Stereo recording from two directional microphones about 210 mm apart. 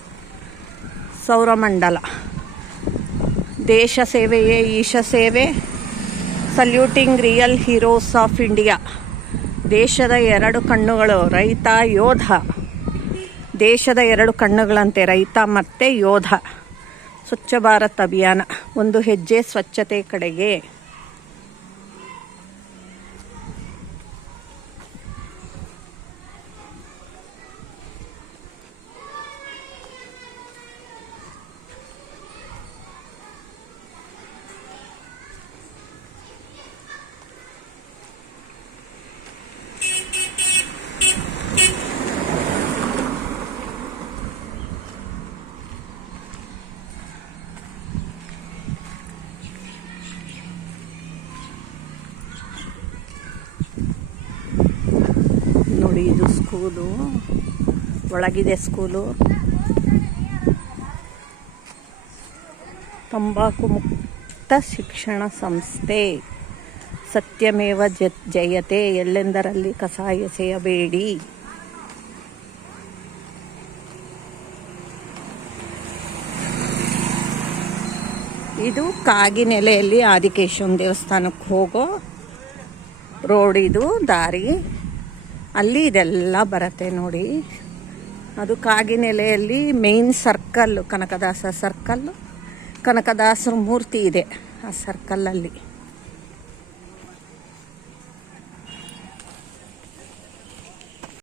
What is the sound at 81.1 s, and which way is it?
Speech, 30° left (ahead or behind).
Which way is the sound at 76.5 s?
50° right (ahead or behind).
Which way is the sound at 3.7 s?
Centre (ahead or behind).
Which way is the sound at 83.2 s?
15° left (ahead or behind).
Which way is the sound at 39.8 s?
50° left (ahead or behind).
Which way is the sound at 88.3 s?
5° left (ahead or behind).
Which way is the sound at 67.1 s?
5° left (ahead or behind).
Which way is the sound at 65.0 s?
Centre (ahead or behind).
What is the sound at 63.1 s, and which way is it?
Speech, 5° left (ahead or behind).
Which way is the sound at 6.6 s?
5° right (ahead or behind).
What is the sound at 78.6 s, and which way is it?
Speech, 10° left (ahead or behind).